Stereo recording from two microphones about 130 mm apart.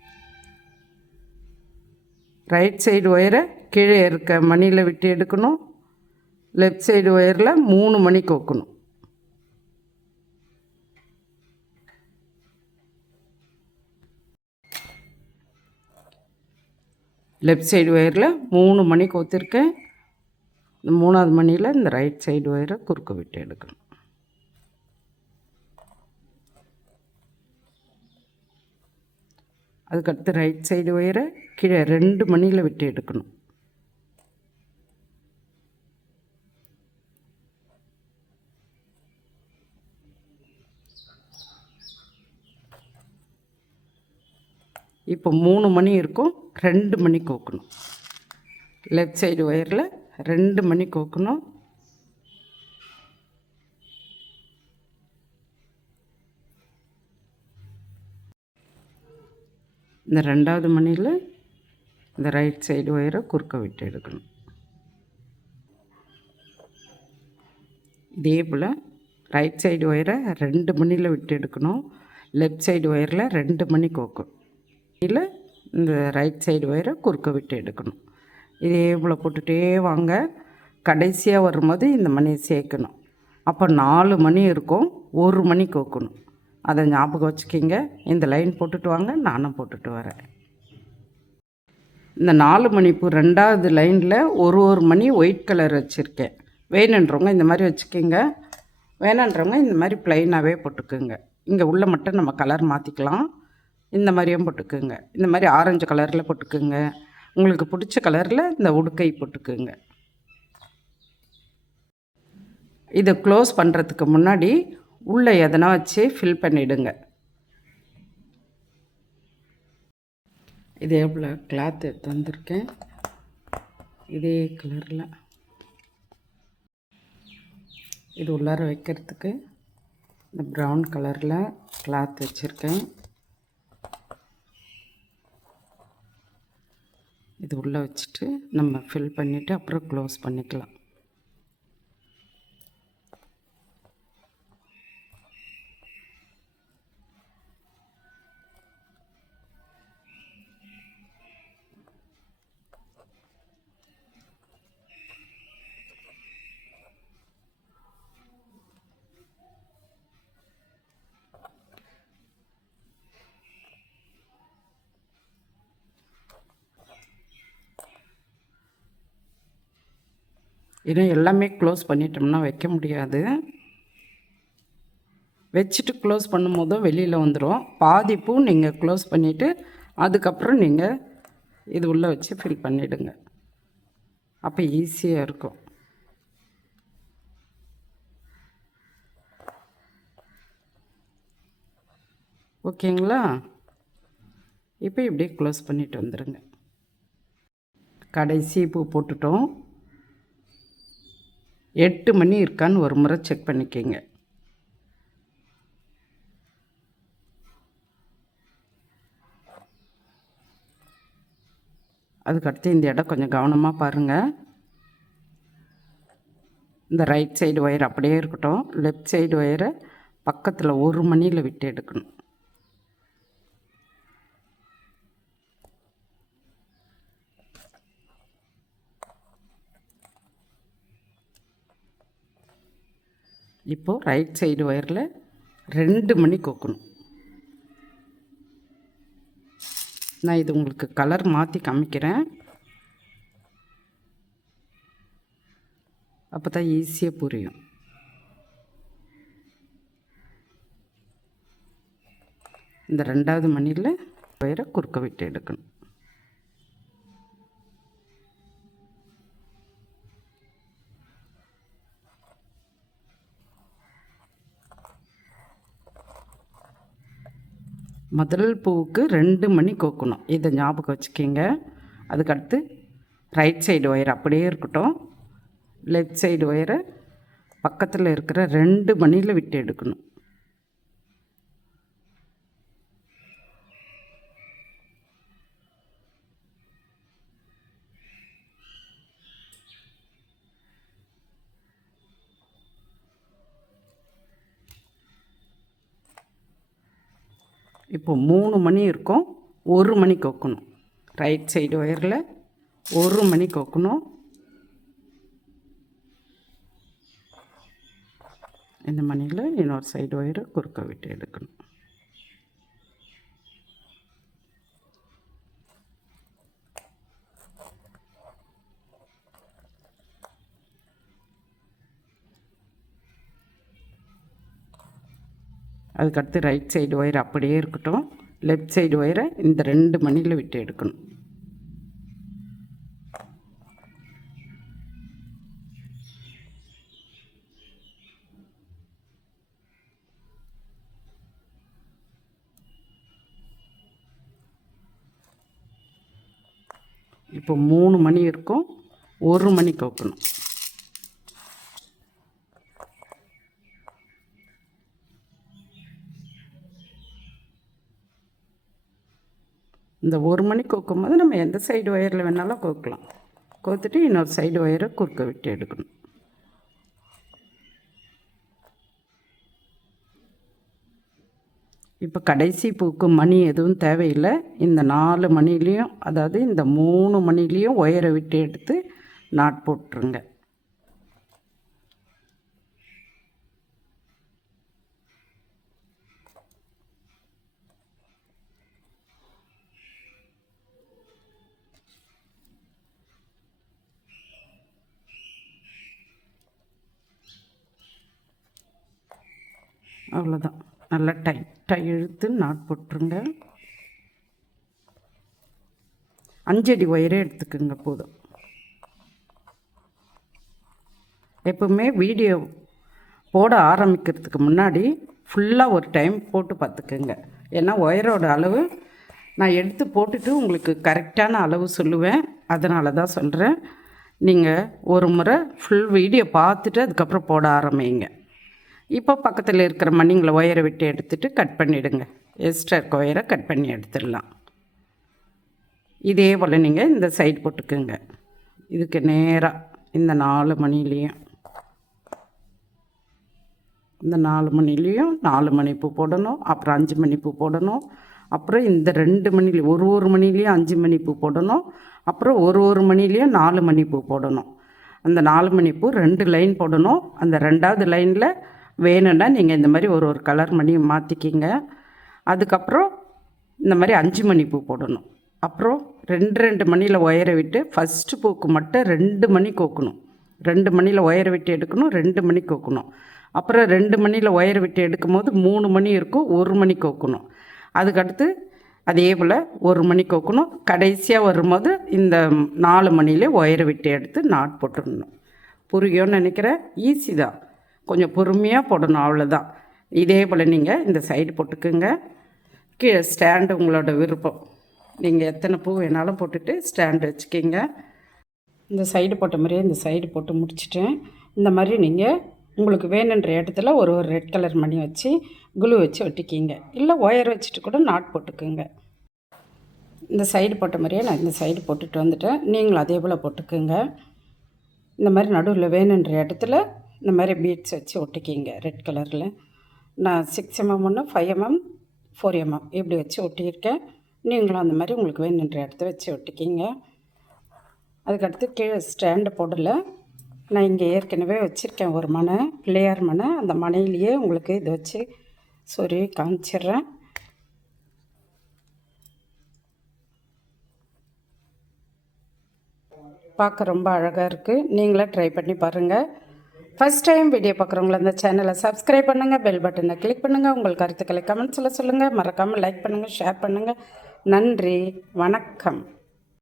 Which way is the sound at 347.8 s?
15° right (ahead or behind).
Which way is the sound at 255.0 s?
10° right (ahead or behind).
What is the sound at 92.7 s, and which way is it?
Speech, 5° right (ahead or behind).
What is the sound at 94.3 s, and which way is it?
Speech, 5° right (ahead or behind).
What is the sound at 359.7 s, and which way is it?
Speech, 20° right (ahead or behind).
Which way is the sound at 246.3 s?
10° right (ahead or behind).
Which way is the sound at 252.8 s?
5° right (ahead or behind).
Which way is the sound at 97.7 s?
15° left (ahead or behind).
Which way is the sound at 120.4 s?
10° right (ahead or behind).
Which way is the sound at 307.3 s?
10° right (ahead or behind).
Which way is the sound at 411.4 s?
15° right (ahead or behind).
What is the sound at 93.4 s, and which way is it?
Speech, 10° left (ahead or behind).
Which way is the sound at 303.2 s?
10° right (ahead or behind).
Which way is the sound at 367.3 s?
20° right (ahead or behind).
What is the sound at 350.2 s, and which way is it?
Coin, 20° left (ahead or behind).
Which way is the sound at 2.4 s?
20° right (ahead or behind).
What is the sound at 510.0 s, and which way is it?
Speech, centre (ahead or behind).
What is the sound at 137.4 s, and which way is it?
Speech, centre (ahead or behind).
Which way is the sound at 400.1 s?
15° right (ahead or behind).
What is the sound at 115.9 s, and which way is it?
Speech, 5° right (ahead or behind).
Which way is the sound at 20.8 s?
10° right (ahead or behind).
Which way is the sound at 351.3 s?
15° left (ahead or behind).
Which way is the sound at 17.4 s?
5° right (ahead or behind).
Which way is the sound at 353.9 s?
10° right (ahead or behind).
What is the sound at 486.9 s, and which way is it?
A woman's voice, 10° right (ahead or behind).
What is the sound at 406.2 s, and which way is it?
Speech, 15° right (ahead or behind).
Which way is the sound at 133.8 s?
35° left (ahead or behind).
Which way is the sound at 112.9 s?
5° right (ahead or behind).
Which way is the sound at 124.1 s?
10° right (ahead or behind).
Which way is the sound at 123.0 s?
25° left (ahead or behind).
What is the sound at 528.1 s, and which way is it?
Speech, centre (ahead or behind).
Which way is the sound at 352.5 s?
25° right (ahead or behind).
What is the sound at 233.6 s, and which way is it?
Speech, 5° right (ahead or behind).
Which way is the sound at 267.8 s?
5° right (ahead or behind).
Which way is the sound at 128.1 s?
10° right (ahead or behind).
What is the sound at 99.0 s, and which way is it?
A woman's voice, 25° right (ahead or behind).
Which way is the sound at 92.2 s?
5° right (ahead or behind).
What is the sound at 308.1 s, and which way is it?
Speech, 5° right (ahead or behind).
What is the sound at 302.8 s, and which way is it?
Speech, 15° left (ahead or behind).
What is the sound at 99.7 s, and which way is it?
Speech, 5° right (ahead or behind).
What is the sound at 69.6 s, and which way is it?
A woman's voice, 10° right (ahead or behind).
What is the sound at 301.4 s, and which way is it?
Speech, centre (ahead or behind).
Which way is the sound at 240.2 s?
Centre (ahead or behind).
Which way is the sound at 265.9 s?
25° right (ahead or behind).